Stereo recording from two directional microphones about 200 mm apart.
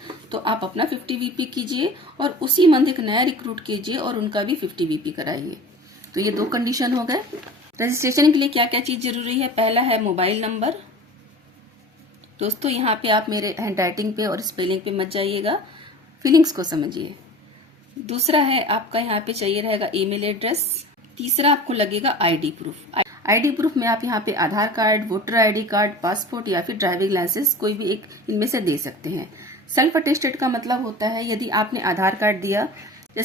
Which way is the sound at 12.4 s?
35° right (ahead or behind).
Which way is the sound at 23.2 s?
15° right (ahead or behind).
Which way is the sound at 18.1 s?
30° right (ahead or behind).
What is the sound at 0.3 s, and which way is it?
A woman's voice, 25° right (ahead or behind).